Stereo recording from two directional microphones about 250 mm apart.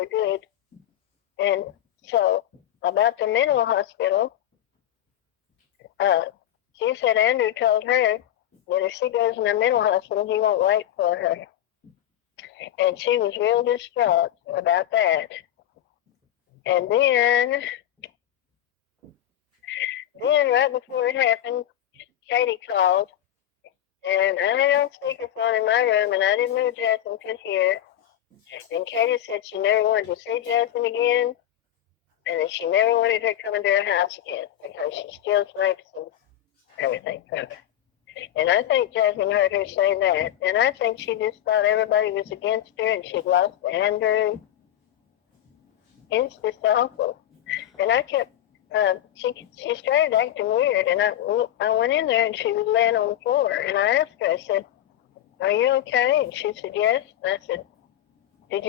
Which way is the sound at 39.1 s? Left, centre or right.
Left.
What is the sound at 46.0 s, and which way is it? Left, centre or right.
A woman's voice, left.